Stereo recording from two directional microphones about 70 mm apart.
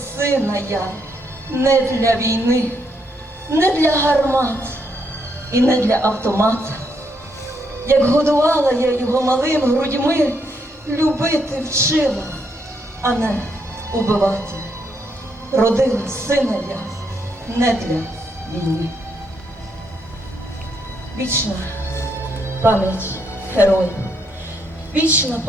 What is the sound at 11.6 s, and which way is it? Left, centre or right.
Speech, right.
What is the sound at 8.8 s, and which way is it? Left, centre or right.
Speech, right.